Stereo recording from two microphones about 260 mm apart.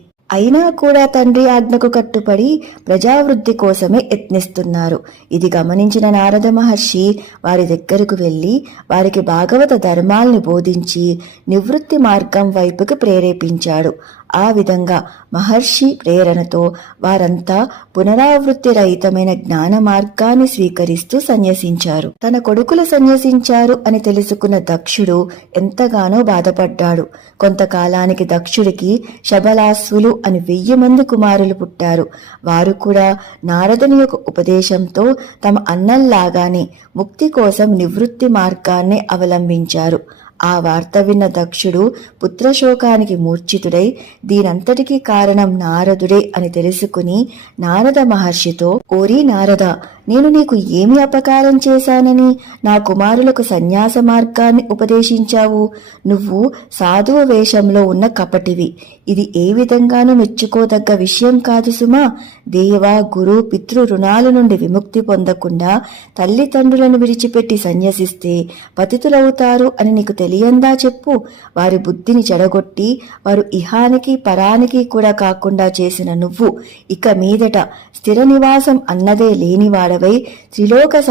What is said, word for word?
అయినా కూడా తండ్రి ఆజ్ఞకు కట్టుబడి ప్రజావృద్ధి కోసమే యత్నిస్తున్నారు. ఇది గమనించిన నారద మహర్షి వారి దగ్గరకు వెళ్లి వారికి భాగవత ధర్మాల్ని బోధించి నివృత్తి మార్గం వైపుకి ప్రేరేపించాడు. ఆ విధంగా మహర్షి ప్రేరణతో వారంతా పునరావృత్తి రహితమైన జ్ఞాన మార్గాన్ని స్వీకరిస్తూ సన్యసించారు. తన కొడుకులు సన్యసించారు అని తెలుసుకున్న దక్షుడు ఎంతగానో బాధపడ్డాడు. కొంతకాలానికి దక్షుడికి శబలాస్వులు అని వెయ్యి మంది కుమారులు పుట్టారు. వారు కూడా నారదుని యొక్క ఉపదేశంతో తమ అన్నంలాగానే ముక్తి కోసం నివృత్తి మార్గాన్ని అవలంబించారు. ఆ వార్త విన్న దక్షుడు పుత్రశోకానికి మూర్ఛితుడై దీనంతటికీ కారణం నారదుడే అని తెలుసుకుని నారద మహర్షితో, ఓరి నారద, నేను నీకు ఏమి అపకారం చేశానని నా కుమారులకు సన్యాస మార్గాన్ని ఉపదేశించావు? నువ్వు సాధువు వేషంలో ఉన్న కపటివి. ఇది ఏ విధంగానూ మెచ్చుకోదగ్గ విషయం కాదు సుమా. దేవ, గురు, పితృ రుణాల నుండి విముక్తి పొందకుండా తల్లిదండ్రులను విడిచిపెట్టి సన్యసిస్తే పతితులవుతారు అని నీకు తెలియందా చెప్పు. వారి బుద్ధిని చెడగొట్టి వారు ఇహానికి పరానికి కూడా కాకుండా చేసిన నువ్వు ఇక మీదట స్థిర నివాసం అన్నదే లేనివాడవై త్రిలోక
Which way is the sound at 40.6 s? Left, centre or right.
Right.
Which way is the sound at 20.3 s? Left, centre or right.
Right.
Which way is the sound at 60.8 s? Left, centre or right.
Right.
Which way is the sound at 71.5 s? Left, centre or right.
Right.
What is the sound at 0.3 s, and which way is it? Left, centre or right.
A woman's voice, right.